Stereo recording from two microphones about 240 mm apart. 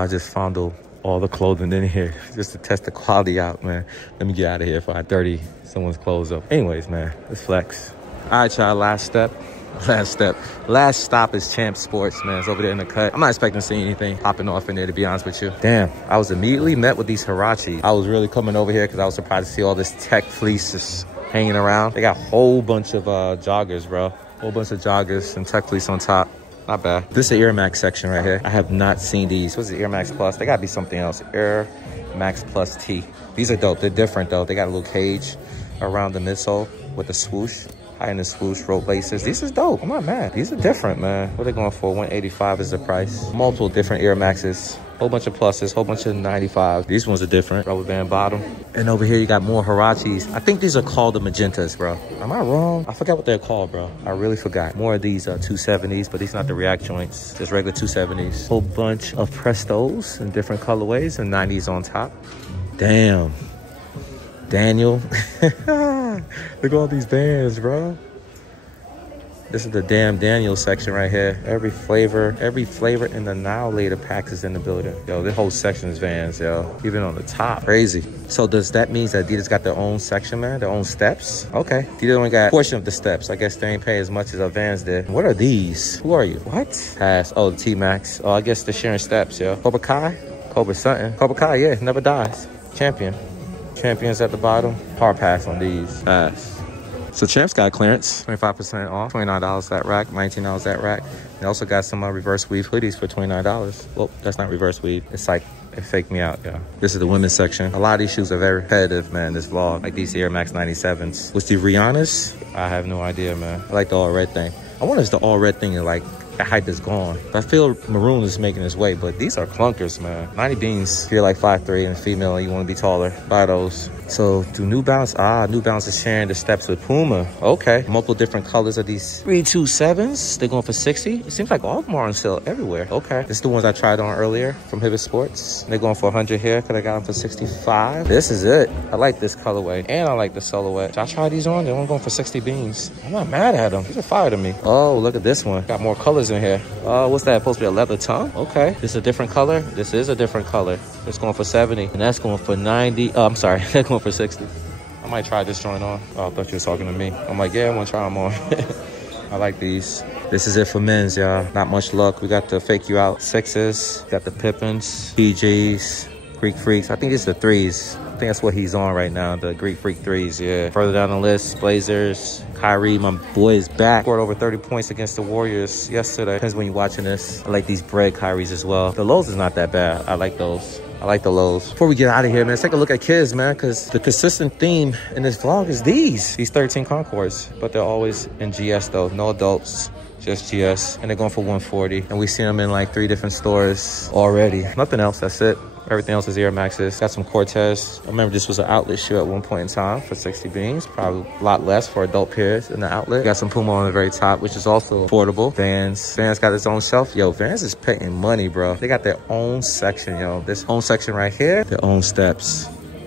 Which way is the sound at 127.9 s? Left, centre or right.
Left.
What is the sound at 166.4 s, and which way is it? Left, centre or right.
Speech, centre.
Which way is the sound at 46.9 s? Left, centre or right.
Left.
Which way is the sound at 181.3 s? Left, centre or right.
Centre.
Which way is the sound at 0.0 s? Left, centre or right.
Centre.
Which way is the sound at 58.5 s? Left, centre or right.
Centre.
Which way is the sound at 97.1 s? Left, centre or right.
Left.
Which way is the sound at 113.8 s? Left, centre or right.
Centre.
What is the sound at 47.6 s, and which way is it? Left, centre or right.
Speech, centre.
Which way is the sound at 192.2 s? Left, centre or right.
Centre.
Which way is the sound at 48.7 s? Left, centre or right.
Centre.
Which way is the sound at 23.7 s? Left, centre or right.
Centre.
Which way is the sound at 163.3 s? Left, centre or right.
Centre.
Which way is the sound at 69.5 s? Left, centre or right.
Centre.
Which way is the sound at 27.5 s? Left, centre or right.
Centre.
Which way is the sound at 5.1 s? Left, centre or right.
Centre.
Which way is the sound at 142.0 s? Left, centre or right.
Centre.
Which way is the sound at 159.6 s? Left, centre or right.
Centre.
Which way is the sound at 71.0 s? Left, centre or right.
Centre.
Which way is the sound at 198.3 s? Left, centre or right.
Left.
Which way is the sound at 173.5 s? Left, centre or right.
Centre.